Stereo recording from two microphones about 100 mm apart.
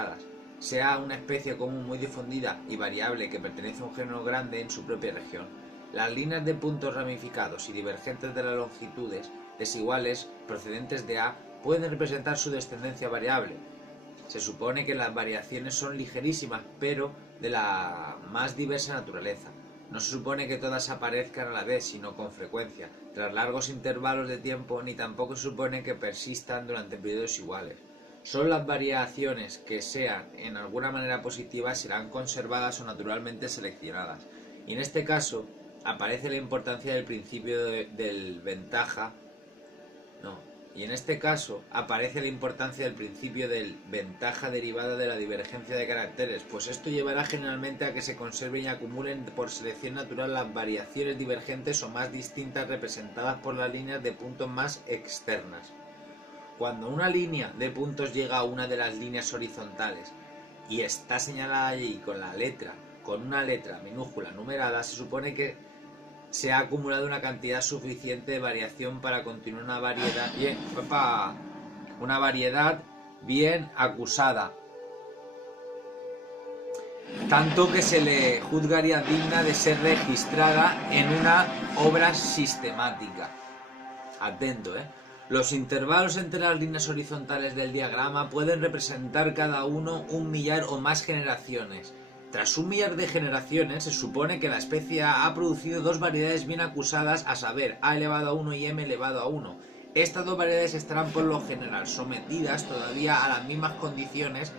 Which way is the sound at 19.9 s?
40° right (ahead or behind).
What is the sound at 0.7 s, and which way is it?
Speech, 35° right (ahead or behind).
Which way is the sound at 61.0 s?
40° right (ahead or behind).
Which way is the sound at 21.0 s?
35° right (ahead or behind).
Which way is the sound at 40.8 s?
35° right (ahead or behind).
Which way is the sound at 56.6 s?
40° right (ahead or behind).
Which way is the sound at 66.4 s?
40° right (ahead or behind).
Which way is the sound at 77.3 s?
25° right (ahead or behind).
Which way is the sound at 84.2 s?
35° right (ahead or behind).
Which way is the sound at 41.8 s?
35° right (ahead or behind).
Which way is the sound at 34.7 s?
40° right (ahead or behind).